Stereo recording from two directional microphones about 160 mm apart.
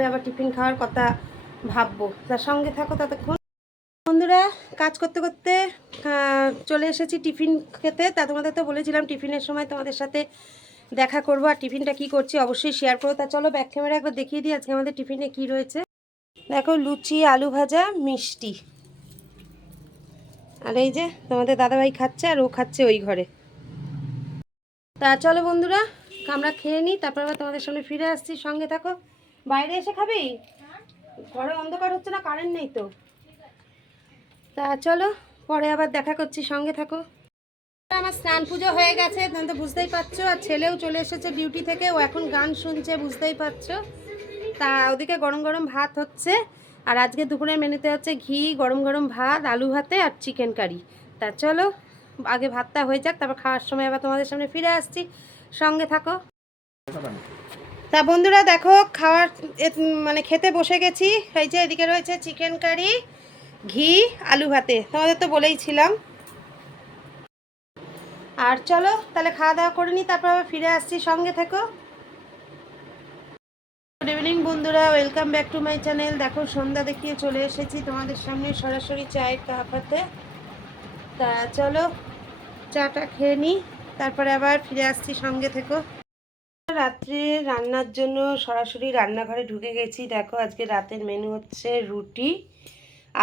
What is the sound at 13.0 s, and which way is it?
A woman's voice, 15° left (ahead or behind).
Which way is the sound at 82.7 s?
10° right (ahead or behind).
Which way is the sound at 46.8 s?
15° left (ahead or behind).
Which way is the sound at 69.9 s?
10° left (ahead or behind).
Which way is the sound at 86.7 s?
Centre (ahead or behind).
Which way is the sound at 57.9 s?
5° right (ahead or behind).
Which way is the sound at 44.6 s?
10° left (ahead or behind).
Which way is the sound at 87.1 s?
15° right (ahead or behind).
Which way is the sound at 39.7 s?
15° left (ahead or behind).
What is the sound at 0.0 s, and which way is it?
A woman's voice, 5° left (ahead or behind).